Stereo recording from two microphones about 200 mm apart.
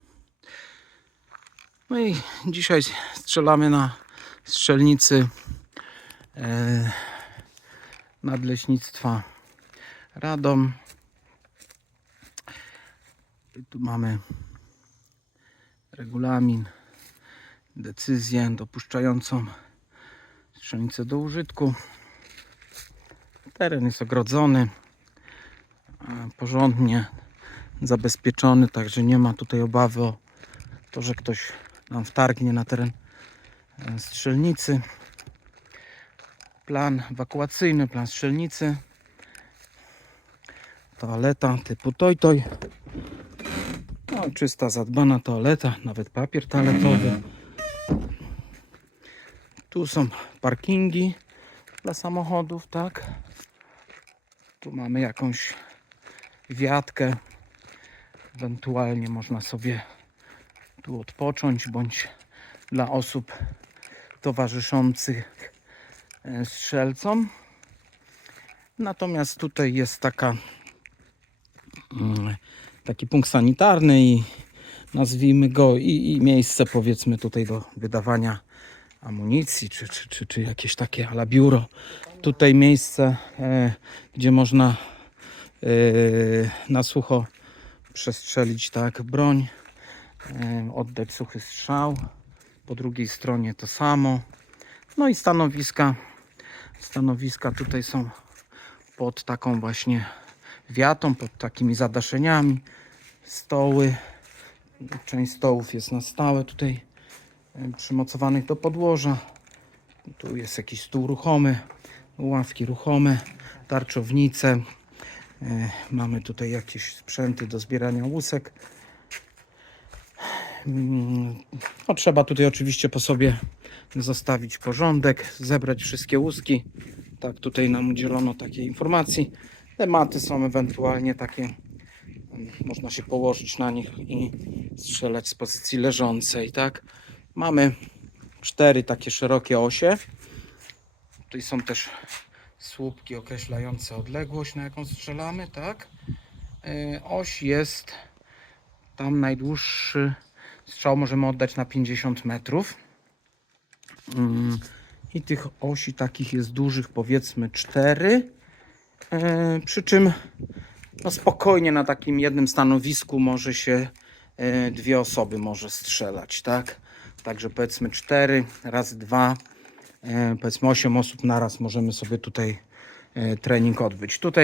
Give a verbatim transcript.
No i dzisiaj strzelamy na strzelnicy e, Nadleśnictwa Radom. I tu mamy regulamin, decyzję dopuszczającą strzelnicę do użytku. Teren jest ogrodzony, porządnie zabezpieczony, także nie ma tutaj obawy o to, że ktoś nam wtargnie na teren strzelnicy. Plan ewakuacyjny, plan strzelnicy. Toaleta typu toj-toj. No, czysta, zadbana toaleta, nawet papier toaletowy. Tu są parkingi dla samochodów, tak? Tu mamy jakąś wiatkę. Ewentualnie można sobie tu odpocząć, bądź dla osób towarzyszących strzelcom. Natomiast tutaj jest taka taki punkt sanitarny i nazwijmy go i, i miejsce, powiedzmy, tutaj do wydawania amunicji, czy, czy, czy, czy jakieś takie ala biuro. Tutaj miejsce, e, gdzie można e, na sucho przestrzelić, tak, broń, e, oddać suchy strzał. Po drugiej stronie to samo. No i stanowiska. Stanowiska tutaj są pod taką właśnie wiatą, pod takimi zadaszeniami. Stoły. Część stołów jest na stałe tutaj przymocowanych do podłoża. Tu jest jakiś stół ruchomy, ławki ruchome, tarczownice. Mamy tutaj jakieś sprzęty do zbierania łusek. No, trzeba tutaj oczywiście po sobie zostawić porządek, zebrać wszystkie łuski. Tak, tutaj nam udzielono takiej informacji. Te maty są ewentualnie takie, można się położyć na nich i strzelać z pozycji leżącej, tak? Mamy cztery takie szerokie osie. Tutaj są też słupki określające odległość, na jaką strzelamy, tak? Oś jest tam najdłuższy strzał możemy oddać na pięćdziesiąt metrów. I tych osi takich jest dużych, powiedzmy cztery. Przy czym no spokojnie na takim jednym stanowisku może się dwie osoby może strzelać, tak? Także powiedzmy cztery razy dwa, powiedzmy osiem osób naraz możemy sobie tutaj trening odbyć. Tutaj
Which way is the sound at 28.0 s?
15° left (ahead or behind).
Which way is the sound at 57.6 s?
55° right (ahead or behind).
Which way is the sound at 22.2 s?
55° right (ahead or behind).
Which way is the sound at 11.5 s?
60° right (ahead or behind).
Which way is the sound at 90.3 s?
15° left (ahead or behind).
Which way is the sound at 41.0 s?
20° left (ahead or behind).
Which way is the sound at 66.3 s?
10° left (ahead or behind).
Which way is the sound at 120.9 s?
25° left (ahead or behind).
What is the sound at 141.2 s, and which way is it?
Speech, 5° left (ahead or behind).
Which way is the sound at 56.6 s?
10° left (ahead or behind).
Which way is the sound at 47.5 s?
40° right (ahead or behind).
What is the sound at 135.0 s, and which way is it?
Speech, 20° left (ahead or behind).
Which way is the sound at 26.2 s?
10° left (ahead or behind).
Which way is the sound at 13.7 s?
15° left (ahead or behind).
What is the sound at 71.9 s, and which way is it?
Speech, 25° left (ahead or behind).